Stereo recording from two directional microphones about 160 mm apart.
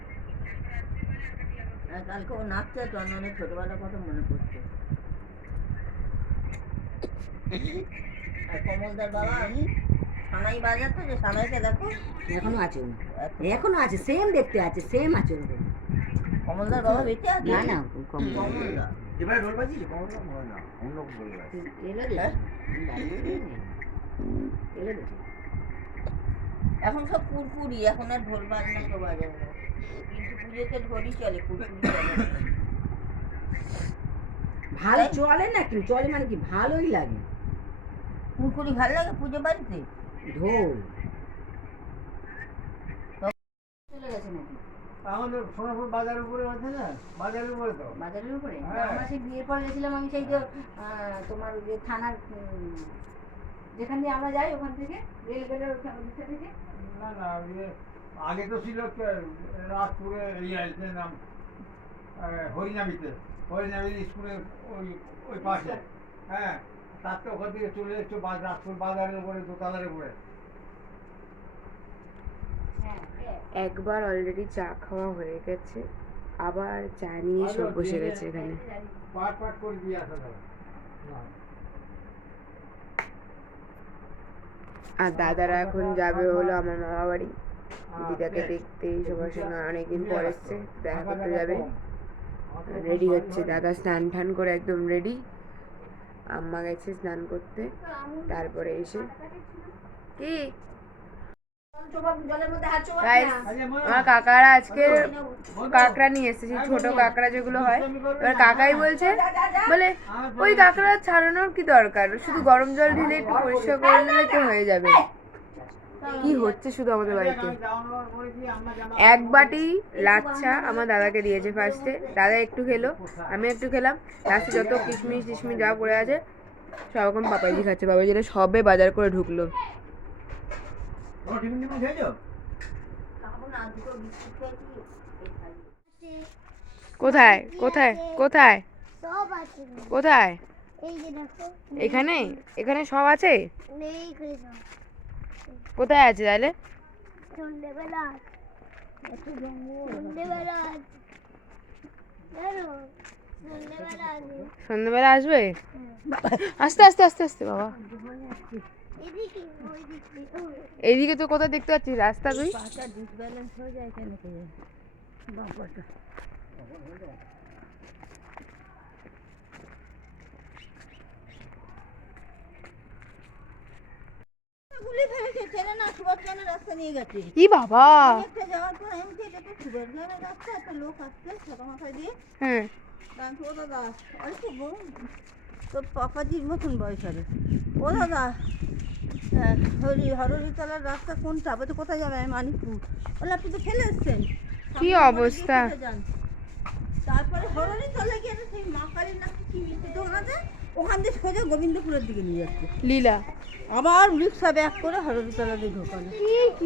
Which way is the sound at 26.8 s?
90° right.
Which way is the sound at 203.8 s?
25° left (ahead or behind).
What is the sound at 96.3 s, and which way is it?
A woman's voice, 10° right (ahead or behind).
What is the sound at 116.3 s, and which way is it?
A woman's voice, 10° right (ahead or behind).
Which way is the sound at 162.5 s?
85° right.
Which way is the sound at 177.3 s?
5° left (ahead or behind).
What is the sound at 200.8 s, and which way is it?
A woman's voice, 80° left.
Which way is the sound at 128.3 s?
Centre (ahead or behind).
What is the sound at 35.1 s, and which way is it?
A woman's voice, 90° right.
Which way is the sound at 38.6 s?
15° left (ahead or behind).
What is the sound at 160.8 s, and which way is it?
Speech, 15° left (ahead or behind).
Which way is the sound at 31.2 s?
35° right (ahead or behind).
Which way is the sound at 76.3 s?
25° right (ahead or behind).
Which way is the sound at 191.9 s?
20° right (ahead or behind).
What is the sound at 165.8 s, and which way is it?
Speech, 90° right.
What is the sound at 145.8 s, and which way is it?
Speech, centre (ahead or behind).